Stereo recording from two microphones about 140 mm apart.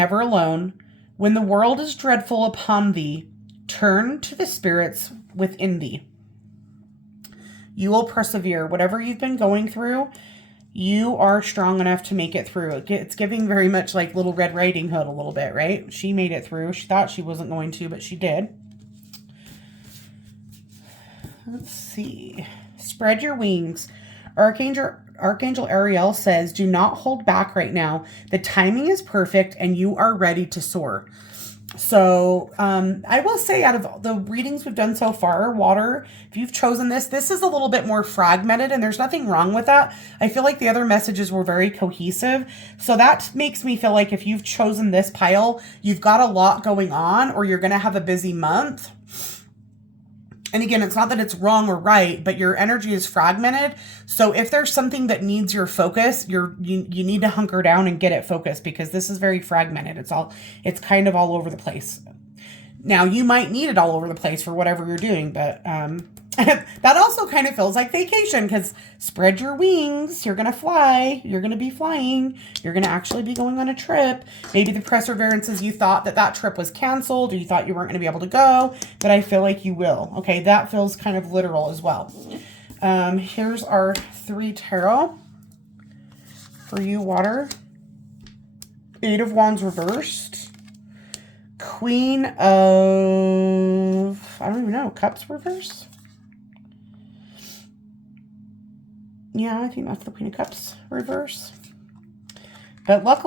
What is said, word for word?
never alone. When the world is dreadful upon thee, turn to the spirits within thee. You will persevere. Whatever you've been going through, you are strong enough to make it through. It's giving very much like Little Red Riding Hood a little bit, right? She made it through. She thought she wasn't going to, but she did. Let's see. Spread your wings. Archangel Archangel Ariel says, do not hold back right now. The timing is perfect and you are ready to soar. So um, I will say, out of the readings we've done so far, water, if you've chosen this, this is a little bit more fragmented, and there's nothing wrong with that. I feel like the other messages were very cohesive. So that makes me feel like if you've chosen this pile, you've got a lot going on, or you're going to have a busy month. And again, it's not that it's wrong or right, but your energy is fragmented. So if there's something that needs your focus, you're, you, you need to hunker down and get it focused, because this is very fragmented. It's all, it's kind of all over the place. Now, you might need it all over the place for whatever you're doing, but um, that also kind of feels like vacation, because spread your wings. You're going to fly. You're going to be flying. You're going to actually be going on a trip. Maybe the perseverances, you thought that that trip was canceled, or you thought you weren't going to be able to go, but I feel like you will. Okay, that feels kind of literal as well. Um, here's our three tarot for you, water. Eight of Wands reversed. Queen of, I don't even know, Cups reversed? Yeah, I think that's the Queen of Cups reverse. But luckily,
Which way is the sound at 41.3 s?
55° right (ahead or behind).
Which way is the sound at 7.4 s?
30° right (ahead or behind).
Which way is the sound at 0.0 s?
40° right (ahead or behind).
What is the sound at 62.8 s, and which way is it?
Speech, 40° right (ahead or behind).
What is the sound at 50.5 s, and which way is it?
Speech, 55° right (ahead or behind).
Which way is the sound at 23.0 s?
35° right (ahead or behind).